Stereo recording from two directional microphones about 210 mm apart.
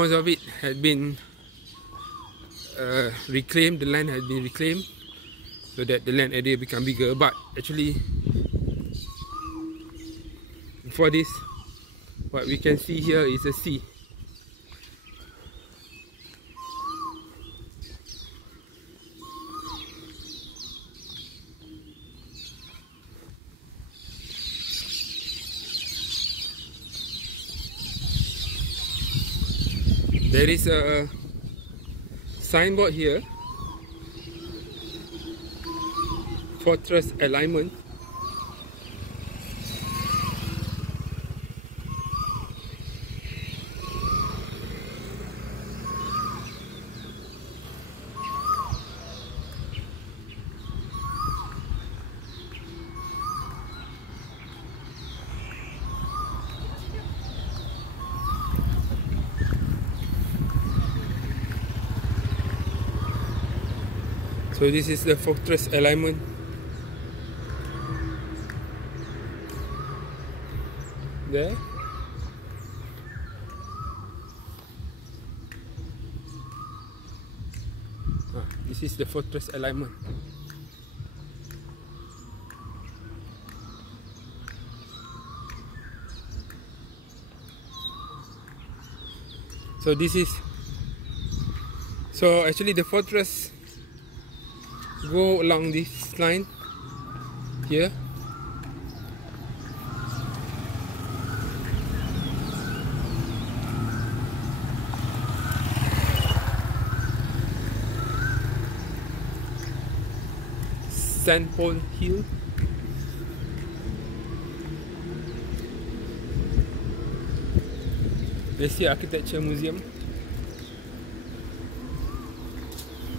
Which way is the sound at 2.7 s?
50° right (ahead or behind).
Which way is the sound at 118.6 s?
30° right (ahead or behind).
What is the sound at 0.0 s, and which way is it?
Speech, 55° right (ahead or behind).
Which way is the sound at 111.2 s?
35° right (ahead or behind).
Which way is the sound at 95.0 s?
40° right (ahead or behind).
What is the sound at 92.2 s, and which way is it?
Speech, 40° right (ahead or behind).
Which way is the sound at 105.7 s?
45° left (ahead or behind).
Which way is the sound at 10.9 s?
55° right (ahead or behind).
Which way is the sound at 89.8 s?
40° right (ahead or behind).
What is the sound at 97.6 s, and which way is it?
Speech, 45° right (ahead or behind).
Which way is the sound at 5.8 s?
55° right (ahead or behind).